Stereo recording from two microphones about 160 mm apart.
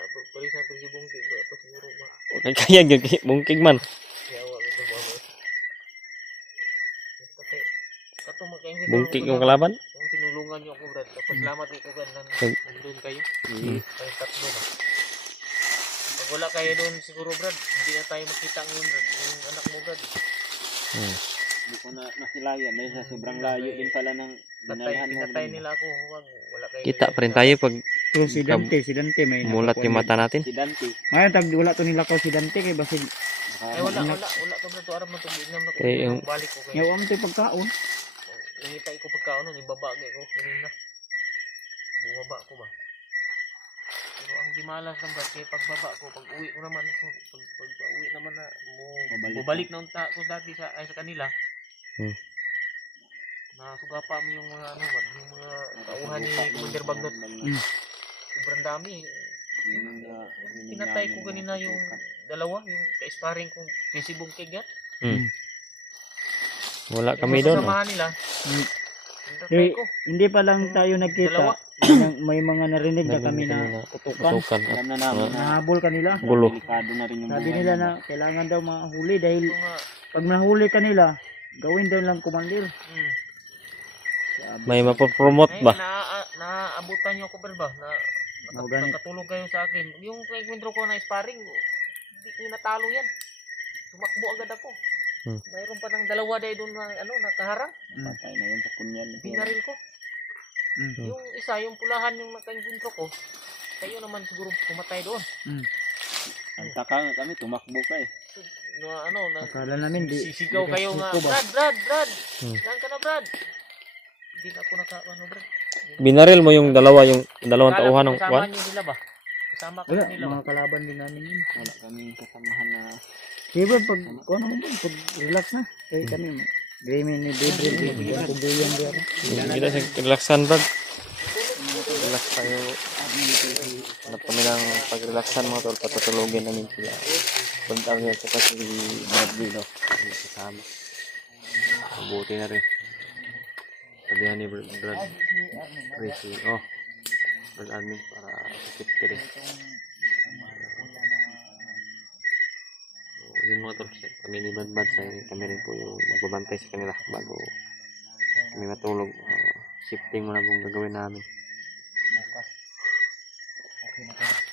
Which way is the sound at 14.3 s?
30° right (ahead or behind).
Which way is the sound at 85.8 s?
5° left (ahead or behind).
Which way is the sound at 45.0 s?
20° left (ahead or behind).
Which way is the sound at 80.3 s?
90° left.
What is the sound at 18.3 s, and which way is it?
Speech, 25° right (ahead or behind).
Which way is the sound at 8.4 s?
Centre (ahead or behind).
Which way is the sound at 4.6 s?
50° right (ahead or behind).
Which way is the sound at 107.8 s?
35° right (ahead or behind).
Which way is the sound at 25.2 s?
Centre (ahead or behind).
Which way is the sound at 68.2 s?
35° left (ahead or behind).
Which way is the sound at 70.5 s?
65° left (ahead or behind).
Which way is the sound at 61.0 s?
5° left (ahead or behind).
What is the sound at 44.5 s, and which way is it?
Speech, 5° left (ahead or behind).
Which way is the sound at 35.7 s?
10° right (ahead or behind).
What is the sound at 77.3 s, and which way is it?
Speech, 90° left.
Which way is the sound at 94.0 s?
Centre (ahead or behind).